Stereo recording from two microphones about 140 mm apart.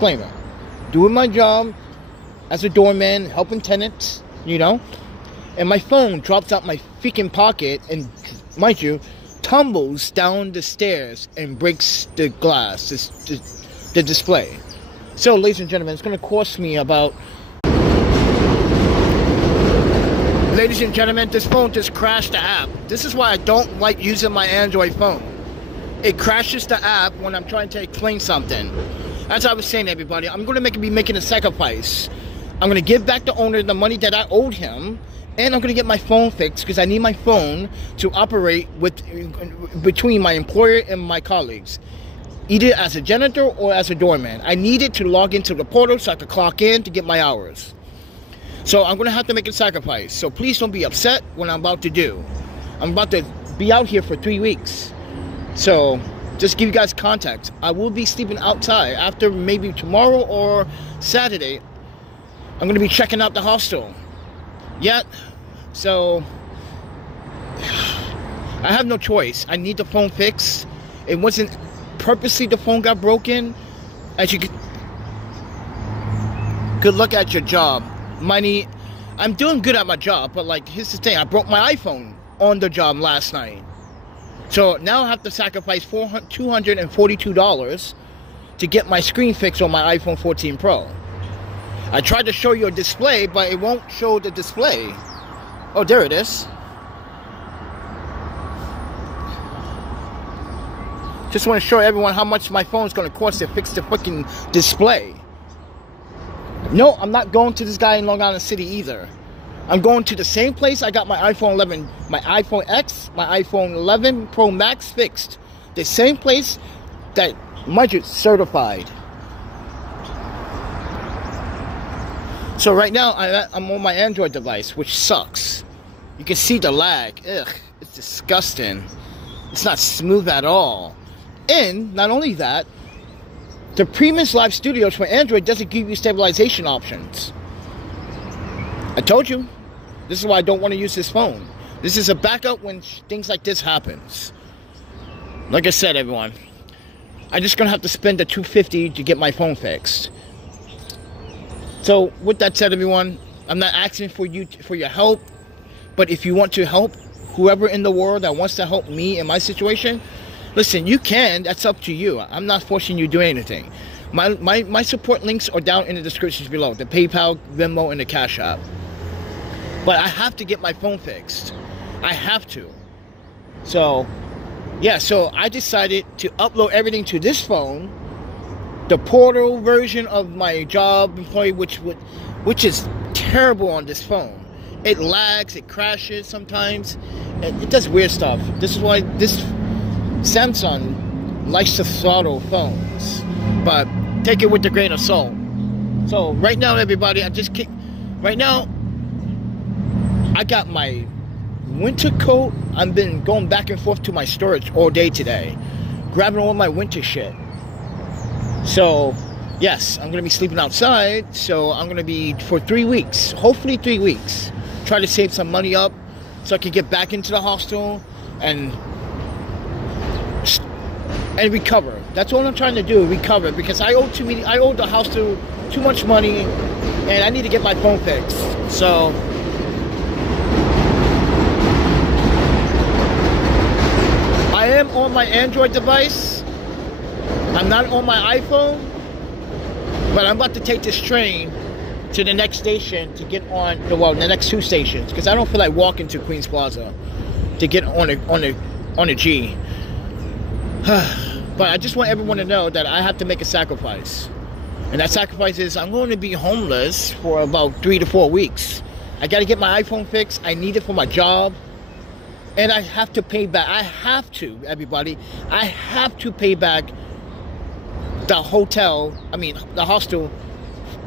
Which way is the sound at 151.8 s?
40° left (ahead or behind).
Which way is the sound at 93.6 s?
35° left (ahead or behind).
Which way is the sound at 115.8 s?
25° left (ahead or behind).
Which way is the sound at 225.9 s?
45° left (ahead or behind).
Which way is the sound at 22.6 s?
55° left (ahead or behind).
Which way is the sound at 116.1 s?
45° left (ahead or behind).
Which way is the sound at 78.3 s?
50° left (ahead or behind).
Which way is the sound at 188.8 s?
45° left (ahead or behind).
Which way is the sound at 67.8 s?
45° left (ahead or behind).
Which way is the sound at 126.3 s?
30° left (ahead or behind).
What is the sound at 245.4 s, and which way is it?
Speech, 50° left (ahead or behind).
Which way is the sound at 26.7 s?
75° left (ahead or behind).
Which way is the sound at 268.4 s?
50° left (ahead or behind).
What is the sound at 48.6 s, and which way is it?
Speech, 50° left (ahead or behind).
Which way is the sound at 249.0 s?
50° left (ahead or behind).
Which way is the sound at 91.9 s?
50° left (ahead or behind).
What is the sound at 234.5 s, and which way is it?
Speech, 40° left (ahead or behind).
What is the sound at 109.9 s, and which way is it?
Speech, 60° left (ahead or behind).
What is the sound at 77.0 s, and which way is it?
Speech, 25° left (ahead or behind).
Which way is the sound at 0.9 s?
40° left (ahead or behind).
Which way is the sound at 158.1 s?
45° left (ahead or behind).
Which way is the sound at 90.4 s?
50° left (ahead or behind).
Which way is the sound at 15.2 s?
55° left (ahead or behind).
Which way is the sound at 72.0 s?
55° left (ahead or behind).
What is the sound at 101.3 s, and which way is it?
Speech, 15° left (ahead or behind).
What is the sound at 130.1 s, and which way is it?
Speech, 25° left (ahead or behind).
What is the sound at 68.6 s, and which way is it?
Speech, 55° left (ahead or behind).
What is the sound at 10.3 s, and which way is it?
Speech, 60° left (ahead or behind).